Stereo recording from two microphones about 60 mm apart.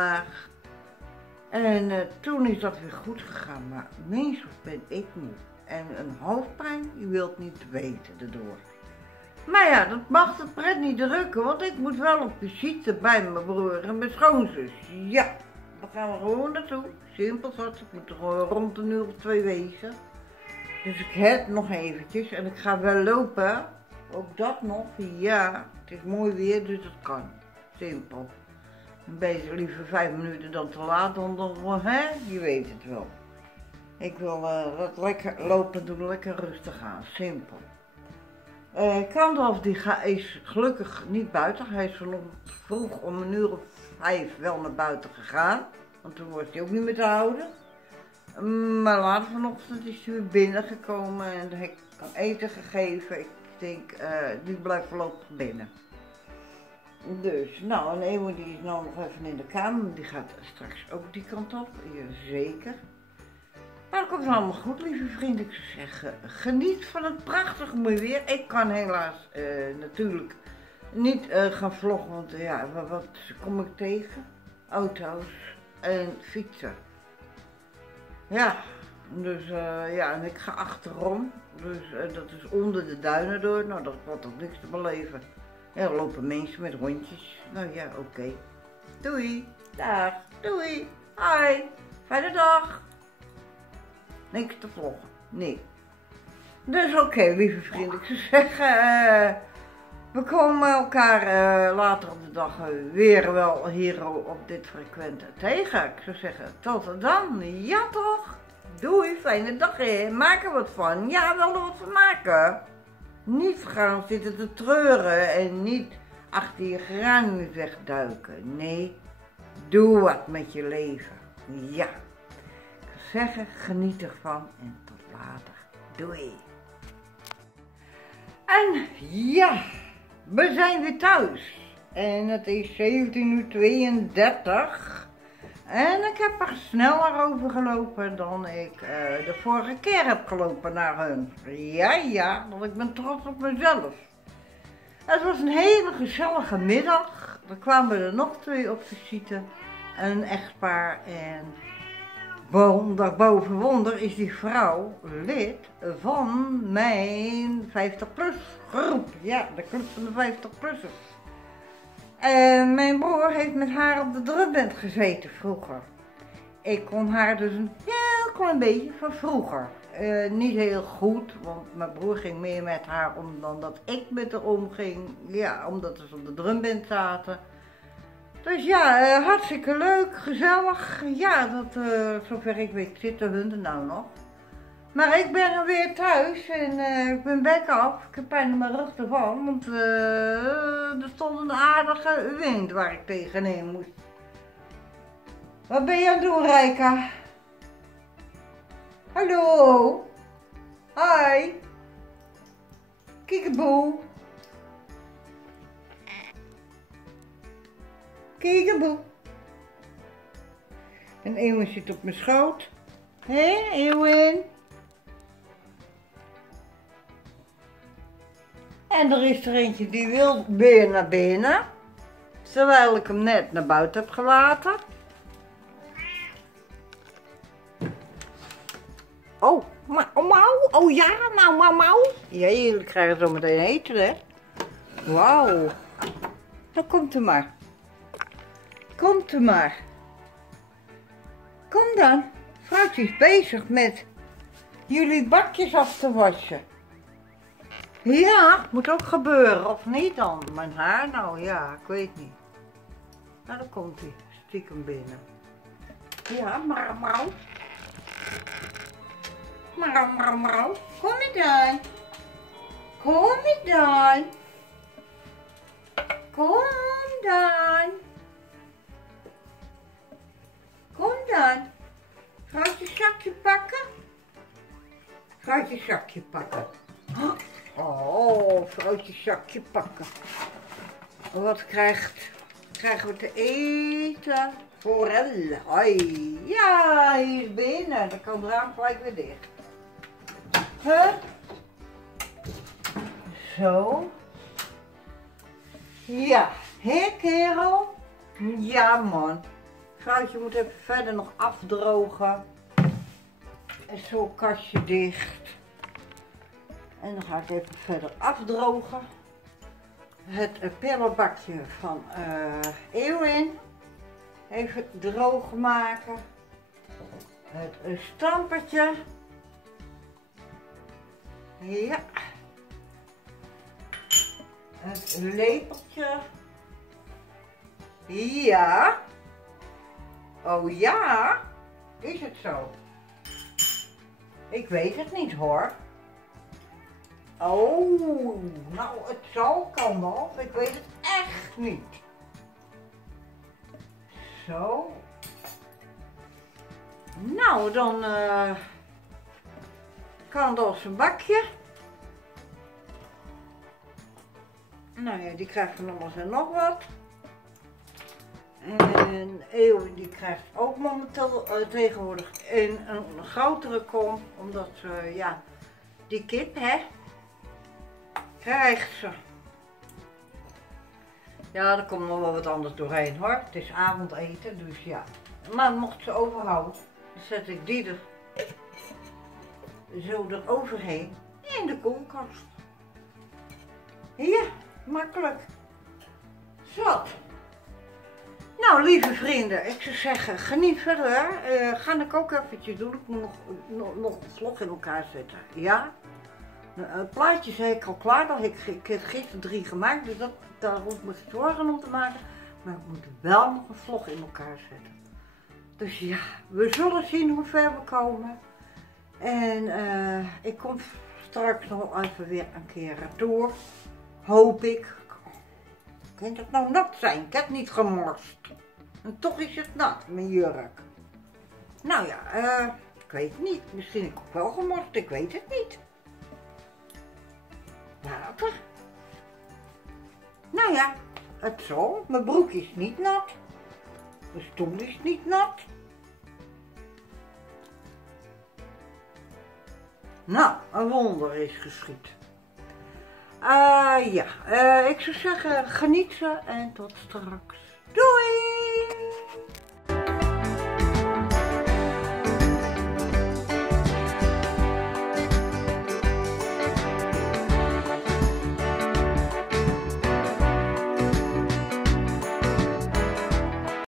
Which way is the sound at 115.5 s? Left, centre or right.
Centre.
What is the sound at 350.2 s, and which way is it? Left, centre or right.
Speech, centre.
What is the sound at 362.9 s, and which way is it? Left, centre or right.
Speech, centre.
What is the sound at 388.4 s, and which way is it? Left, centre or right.
Speech, centre.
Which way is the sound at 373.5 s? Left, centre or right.
Left.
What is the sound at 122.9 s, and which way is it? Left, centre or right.
Speech, right.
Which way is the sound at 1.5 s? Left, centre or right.
Right.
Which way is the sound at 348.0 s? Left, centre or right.
Centre.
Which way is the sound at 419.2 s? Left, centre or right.
Right.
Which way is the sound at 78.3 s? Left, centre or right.
Right.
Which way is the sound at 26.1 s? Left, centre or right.
Centre.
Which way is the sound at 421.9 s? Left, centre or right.
Right.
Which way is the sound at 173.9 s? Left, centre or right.
Right.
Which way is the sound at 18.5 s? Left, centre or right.
Right.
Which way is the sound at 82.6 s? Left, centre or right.
Centre.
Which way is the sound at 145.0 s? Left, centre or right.
Centre.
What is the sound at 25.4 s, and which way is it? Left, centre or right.
Speech, centre.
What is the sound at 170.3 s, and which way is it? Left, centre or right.
Speech, centre.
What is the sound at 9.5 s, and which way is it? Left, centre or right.
A woman's voice, right.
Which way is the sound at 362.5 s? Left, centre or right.
Centre.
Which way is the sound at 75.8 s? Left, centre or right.
Centre.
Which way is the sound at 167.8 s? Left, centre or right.
Right.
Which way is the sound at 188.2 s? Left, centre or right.
Right.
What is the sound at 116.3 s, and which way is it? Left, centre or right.
Speech, right.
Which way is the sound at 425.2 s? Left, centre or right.
Right.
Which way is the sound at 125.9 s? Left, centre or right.
Right.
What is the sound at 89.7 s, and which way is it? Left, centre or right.
Speech, right.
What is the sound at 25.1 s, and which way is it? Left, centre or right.
Speech, right.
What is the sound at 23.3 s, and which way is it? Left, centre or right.
Speech, right.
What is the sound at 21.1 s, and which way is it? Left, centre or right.
A woman's voice, right.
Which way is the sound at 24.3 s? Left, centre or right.
Right.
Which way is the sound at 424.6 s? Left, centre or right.
Centre.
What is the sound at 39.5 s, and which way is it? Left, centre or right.
Speech, centre.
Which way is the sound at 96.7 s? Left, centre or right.
Right.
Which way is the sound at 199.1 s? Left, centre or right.
Centre.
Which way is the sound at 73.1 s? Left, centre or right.
Right.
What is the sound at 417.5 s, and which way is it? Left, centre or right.
A woman's voice, right.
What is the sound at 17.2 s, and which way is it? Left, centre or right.
Speech, centre.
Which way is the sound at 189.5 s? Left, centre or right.
Centre.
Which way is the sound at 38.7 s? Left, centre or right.
Right.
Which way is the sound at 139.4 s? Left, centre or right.
Centre.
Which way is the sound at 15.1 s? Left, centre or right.
Right.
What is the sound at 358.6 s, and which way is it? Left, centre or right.
Speech, right.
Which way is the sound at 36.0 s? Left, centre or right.
Centre.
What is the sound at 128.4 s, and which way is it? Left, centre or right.
Speech, right.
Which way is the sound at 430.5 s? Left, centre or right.
Right.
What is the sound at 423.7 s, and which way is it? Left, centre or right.
A woman's voice, right.